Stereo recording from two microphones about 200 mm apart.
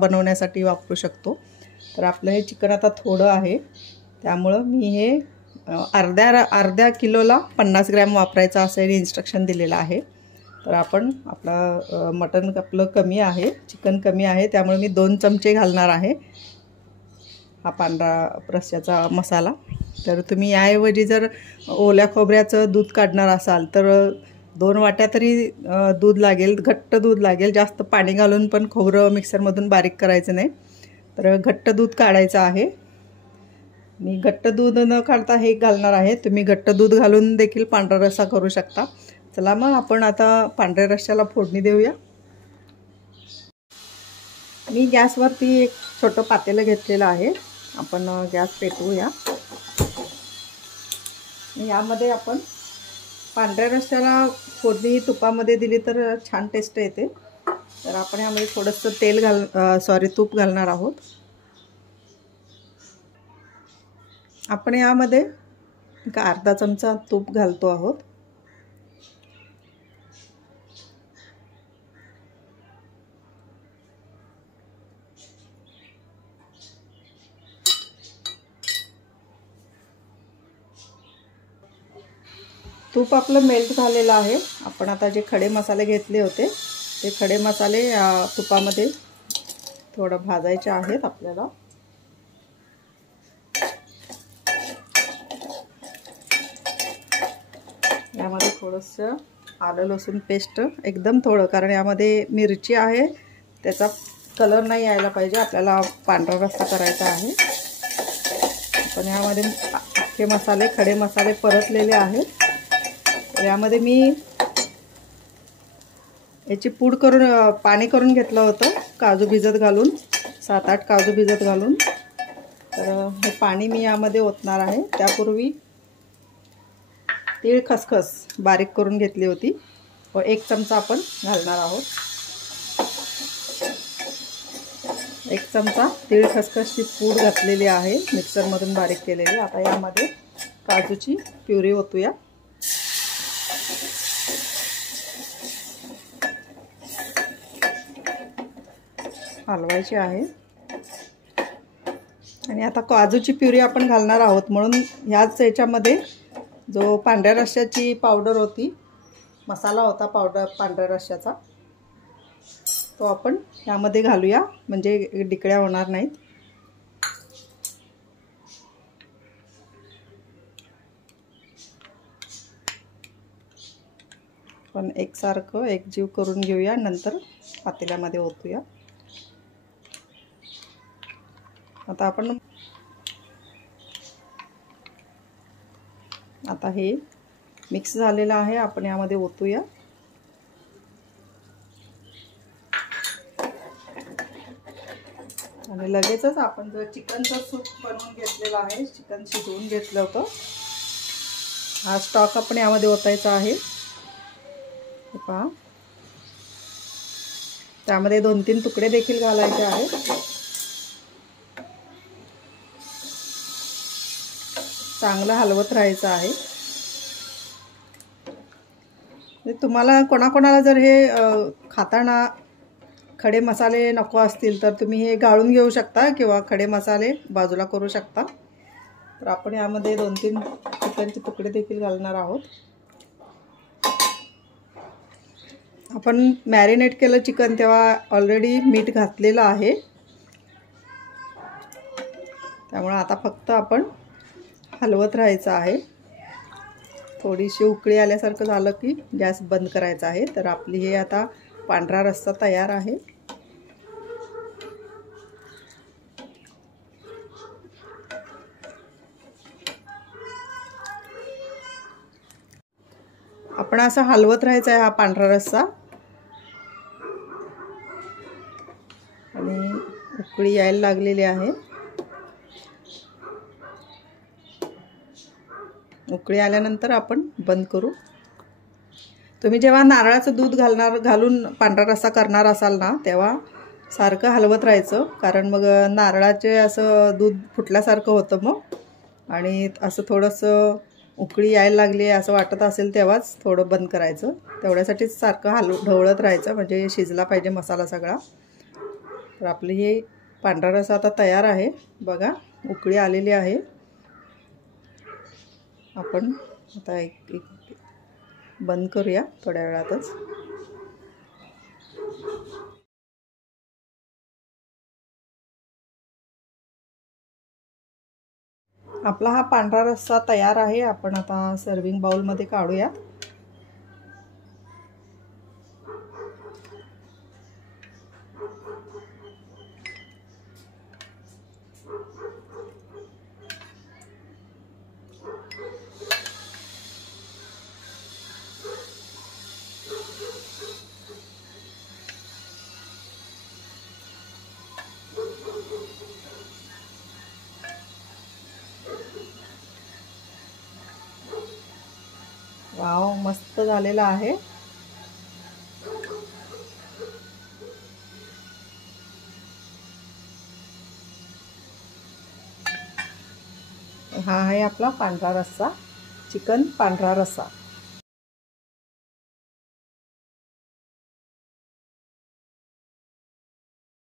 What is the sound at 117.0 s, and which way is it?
Cutlery, 55° left (ahead or behind).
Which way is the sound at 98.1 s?
50° left (ahead or behind).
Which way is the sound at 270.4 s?
55° left (ahead or behind).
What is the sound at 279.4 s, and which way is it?
Speech, 55° left (ahead or behind).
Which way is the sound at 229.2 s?
40° left (ahead or behind).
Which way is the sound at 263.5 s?
55° left (ahead or behind).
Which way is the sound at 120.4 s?
50° left (ahead or behind).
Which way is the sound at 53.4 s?
60° left (ahead or behind).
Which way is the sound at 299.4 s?
55° left (ahead or behind).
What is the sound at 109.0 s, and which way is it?
Cutlery, 50° left (ahead or behind).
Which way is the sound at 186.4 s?
55° left (ahead or behind).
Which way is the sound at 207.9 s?
55° left (ahead or behind).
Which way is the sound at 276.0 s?
55° left (ahead or behind).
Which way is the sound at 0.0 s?
50° left (ahead or behind).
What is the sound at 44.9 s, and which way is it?
Speech, 50° left (ahead or behind).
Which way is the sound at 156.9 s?
50° left (ahead or behind).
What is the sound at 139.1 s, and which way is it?
Speech, 55° left (ahead or behind).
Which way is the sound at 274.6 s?
5° right (ahead or behind).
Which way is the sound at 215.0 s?
50° left (ahead or behind).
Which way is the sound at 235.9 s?
50° left (ahead or behind).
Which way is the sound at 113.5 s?
50° left (ahead or behind).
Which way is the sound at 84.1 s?
55° left (ahead or behind).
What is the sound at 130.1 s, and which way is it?
Cutlery, 55° left (ahead or behind).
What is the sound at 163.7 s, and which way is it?
Speech, 50° left (ahead or behind).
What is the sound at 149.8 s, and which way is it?
Speech, 50° left (ahead or behind).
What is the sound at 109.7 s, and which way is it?
Stir, 55° left (ahead or behind).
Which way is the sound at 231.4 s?
35° left (ahead or behind).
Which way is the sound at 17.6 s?
50° left (ahead or behind).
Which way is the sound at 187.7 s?
55° left (ahead or behind).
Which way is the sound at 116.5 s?
60° left (ahead or behind).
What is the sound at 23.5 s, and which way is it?
Speech, 55° left (ahead or behind).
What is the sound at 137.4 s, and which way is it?
Cutlery, 55° left (ahead or behind).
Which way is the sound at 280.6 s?
50° left (ahead or behind).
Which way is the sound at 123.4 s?
50° left (ahead or behind).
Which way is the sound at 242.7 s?
55° left (ahead or behind).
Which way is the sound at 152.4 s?
55° left (ahead or behind).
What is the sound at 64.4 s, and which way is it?
Speech, 55° left (ahead or behind).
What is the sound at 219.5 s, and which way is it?
Speech, 55° left (ahead or behind).